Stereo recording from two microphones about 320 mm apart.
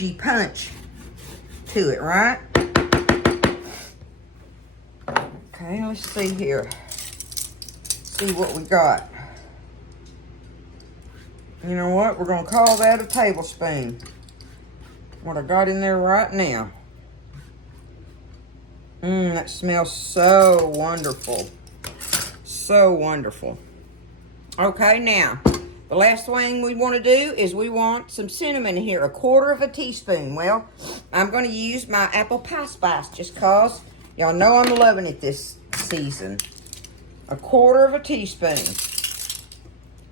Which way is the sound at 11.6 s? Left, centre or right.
Centre.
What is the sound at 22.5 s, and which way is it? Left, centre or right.
Speech, right.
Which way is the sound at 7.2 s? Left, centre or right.
Centre.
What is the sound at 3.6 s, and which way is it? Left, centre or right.
Chopping, centre.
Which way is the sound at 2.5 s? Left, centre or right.
Centre.